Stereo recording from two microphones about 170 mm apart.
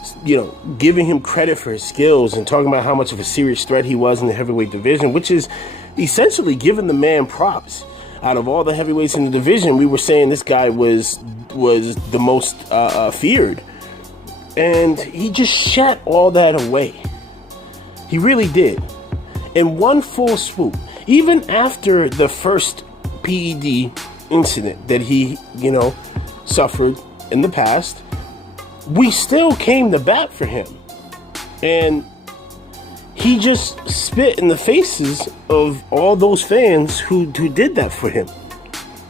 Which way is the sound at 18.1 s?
35° left (ahead or behind).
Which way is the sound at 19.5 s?
35° left (ahead or behind).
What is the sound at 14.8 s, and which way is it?
Speech, 35° left (ahead or behind).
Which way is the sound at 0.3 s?
35° left (ahead or behind).